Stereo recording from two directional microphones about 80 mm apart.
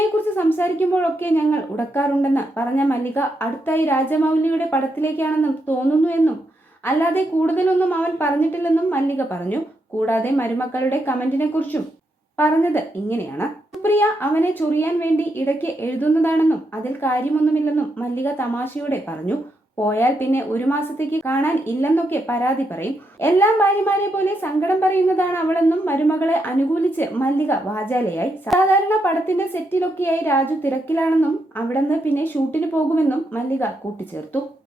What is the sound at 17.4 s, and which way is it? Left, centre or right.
A woman's voice, left.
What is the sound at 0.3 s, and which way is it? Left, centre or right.
A woman's voice, left.